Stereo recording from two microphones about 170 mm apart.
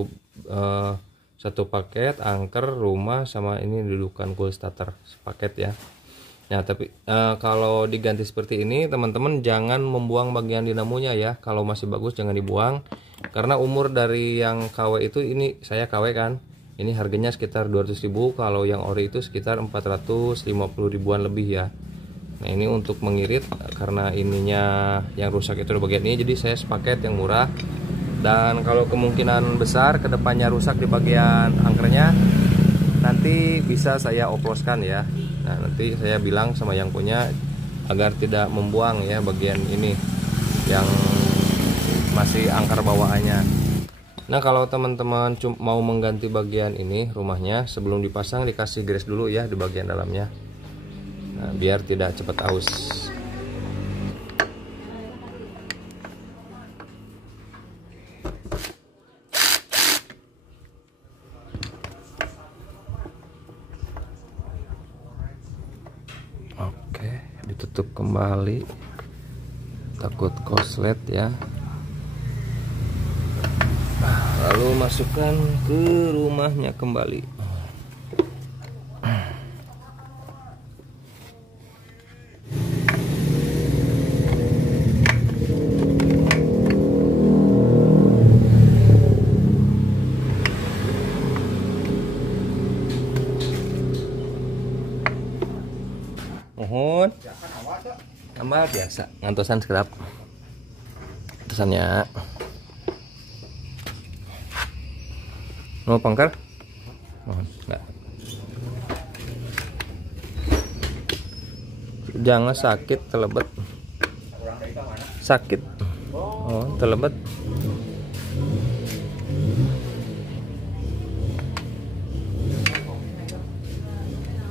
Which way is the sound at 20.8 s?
30° right (ahead or behind).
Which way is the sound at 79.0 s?
55° right (ahead or behind).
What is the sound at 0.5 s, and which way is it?
Speech, 30° right (ahead or behind).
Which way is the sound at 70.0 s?
25° right (ahead or behind).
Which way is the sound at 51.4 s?
25° right (ahead or behind).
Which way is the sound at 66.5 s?
5° right (ahead or behind).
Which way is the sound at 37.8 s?
35° right (ahead or behind).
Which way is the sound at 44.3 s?
30° right (ahead or behind).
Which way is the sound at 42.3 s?
10° right (ahead or behind).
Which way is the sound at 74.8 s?
35° right (ahead or behind).